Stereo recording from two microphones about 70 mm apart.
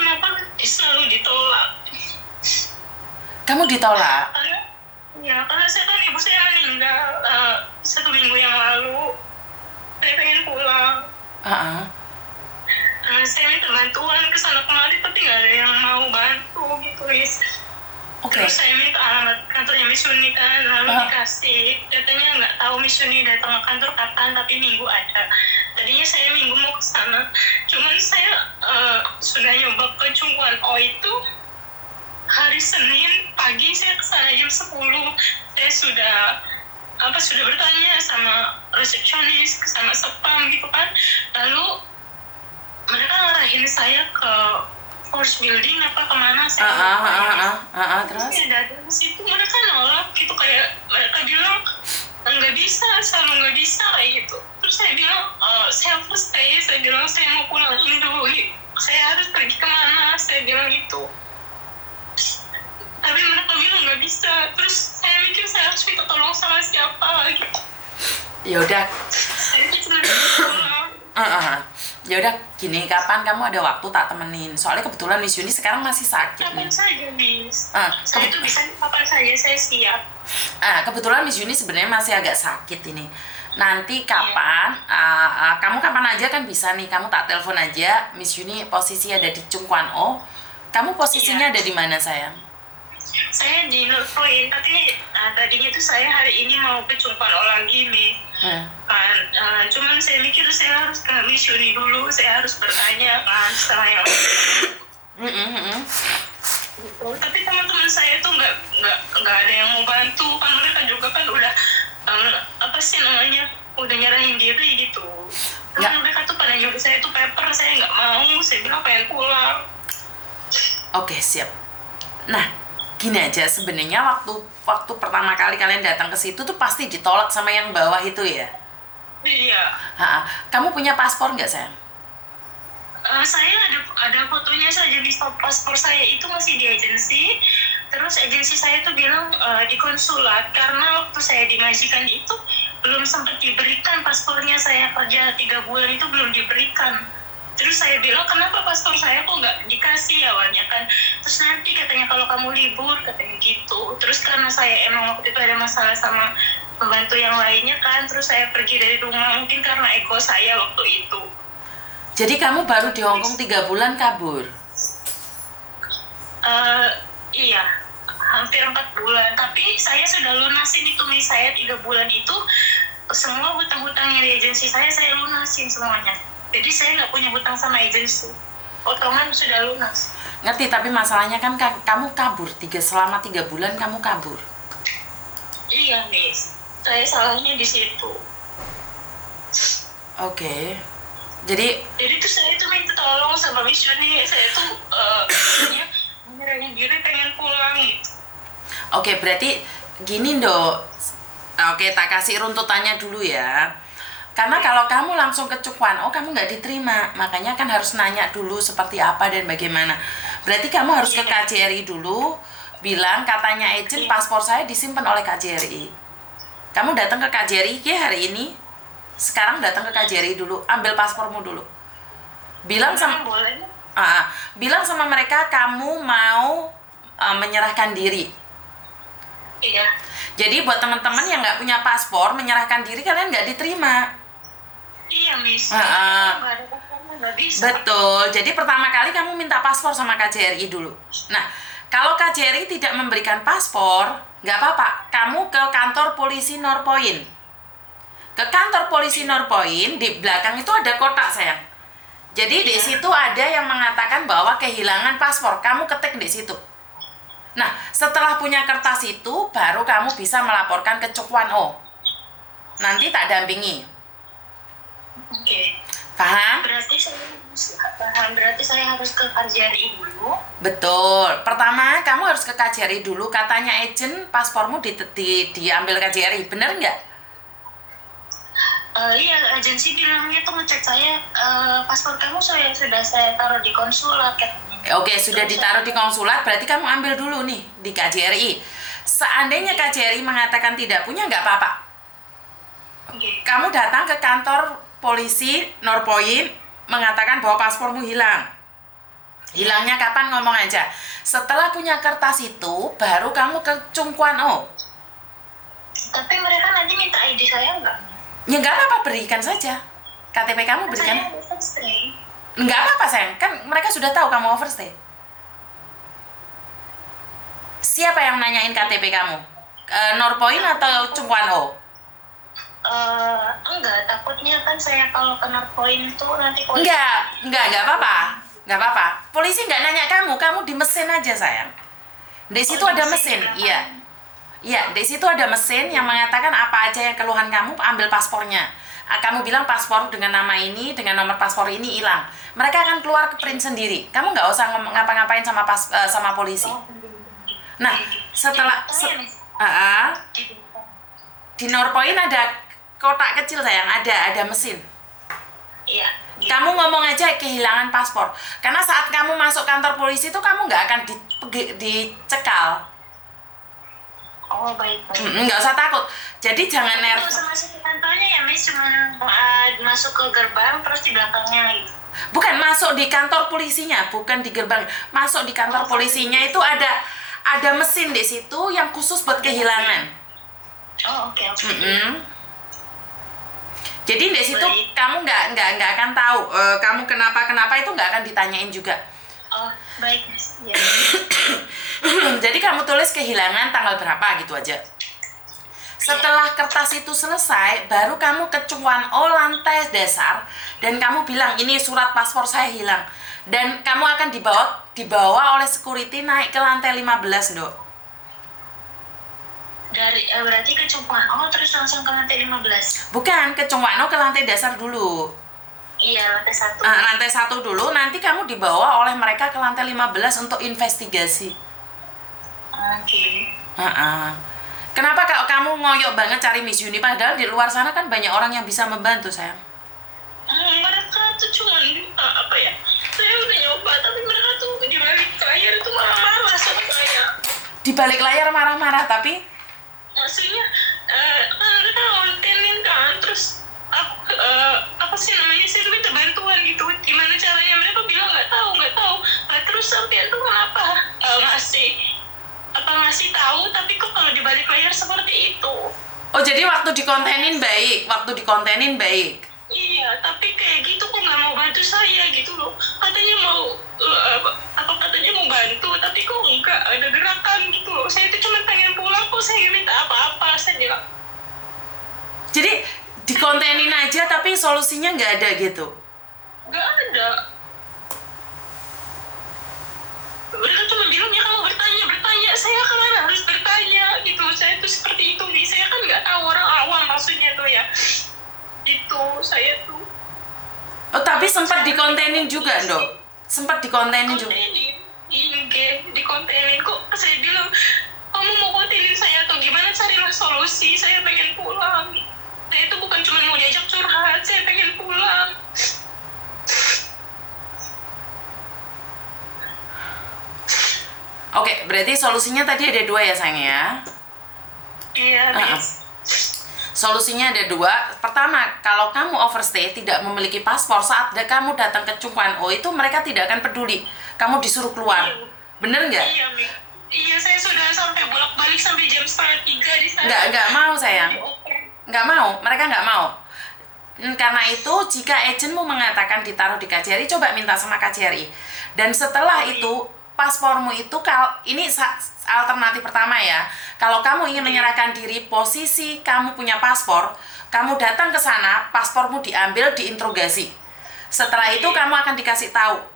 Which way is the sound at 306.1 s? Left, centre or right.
Right.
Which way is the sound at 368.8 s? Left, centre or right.
Right.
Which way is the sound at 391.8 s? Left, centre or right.
Centre.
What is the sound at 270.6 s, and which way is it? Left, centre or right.
Speech, centre.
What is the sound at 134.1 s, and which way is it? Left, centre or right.
Speech, right.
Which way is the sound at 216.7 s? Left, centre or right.
Centre.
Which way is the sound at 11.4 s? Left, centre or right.
Centre.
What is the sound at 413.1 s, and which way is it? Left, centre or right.
A woman's voice, centre.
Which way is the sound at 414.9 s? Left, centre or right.
Centre.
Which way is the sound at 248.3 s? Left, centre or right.
Centre.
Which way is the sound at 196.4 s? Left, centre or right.
Right.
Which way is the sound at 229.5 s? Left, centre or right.
Right.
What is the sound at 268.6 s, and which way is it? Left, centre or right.
A woman's voice, right.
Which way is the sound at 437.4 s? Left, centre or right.
Right.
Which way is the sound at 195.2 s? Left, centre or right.
Centre.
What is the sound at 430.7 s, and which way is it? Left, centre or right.
Music, right.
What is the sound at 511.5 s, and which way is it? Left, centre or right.
A woman's voice, centre.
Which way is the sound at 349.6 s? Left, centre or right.
Centre.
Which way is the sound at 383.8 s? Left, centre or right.
Centre.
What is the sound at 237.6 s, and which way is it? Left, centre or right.
A woman's voice, centre.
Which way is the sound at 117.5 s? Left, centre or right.
Right.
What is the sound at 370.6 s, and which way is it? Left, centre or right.
A woman's voice, right.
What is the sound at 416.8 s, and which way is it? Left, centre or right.
A woman's voice, centre.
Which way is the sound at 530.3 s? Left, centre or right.
Centre.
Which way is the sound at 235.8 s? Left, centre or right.
Centre.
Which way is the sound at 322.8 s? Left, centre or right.
Centre.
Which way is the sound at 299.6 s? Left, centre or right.
Centre.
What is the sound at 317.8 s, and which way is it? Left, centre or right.
A woman's voice, centre.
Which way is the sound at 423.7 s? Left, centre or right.
Centre.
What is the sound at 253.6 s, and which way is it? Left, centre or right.
Speech, centre.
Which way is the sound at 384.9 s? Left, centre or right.
Centre.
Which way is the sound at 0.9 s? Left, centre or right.
Right.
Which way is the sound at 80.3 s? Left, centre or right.
Centre.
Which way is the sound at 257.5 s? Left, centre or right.
Centre.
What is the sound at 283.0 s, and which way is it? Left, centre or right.
A woman's voice, right.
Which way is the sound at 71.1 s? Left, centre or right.
Centre.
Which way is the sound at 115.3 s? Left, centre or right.
Centre.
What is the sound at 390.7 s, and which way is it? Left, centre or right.
A woman's voice, centre.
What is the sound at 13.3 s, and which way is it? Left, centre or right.
A woman's voice, right.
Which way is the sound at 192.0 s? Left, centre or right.
Right.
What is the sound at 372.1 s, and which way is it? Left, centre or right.
A woman's voice, centre.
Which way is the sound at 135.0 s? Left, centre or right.
Right.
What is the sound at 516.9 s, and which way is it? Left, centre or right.
A woman's voice, centre.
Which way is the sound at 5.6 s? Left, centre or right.
Right.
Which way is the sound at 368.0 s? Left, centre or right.
Right.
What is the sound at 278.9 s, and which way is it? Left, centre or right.
A woman's voice, right.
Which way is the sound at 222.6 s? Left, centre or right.
Centre.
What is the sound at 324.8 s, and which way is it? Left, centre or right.
A woman's voice, right.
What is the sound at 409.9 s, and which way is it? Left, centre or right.
A woman's voice, right.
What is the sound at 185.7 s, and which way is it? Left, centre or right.
A woman's voice, right.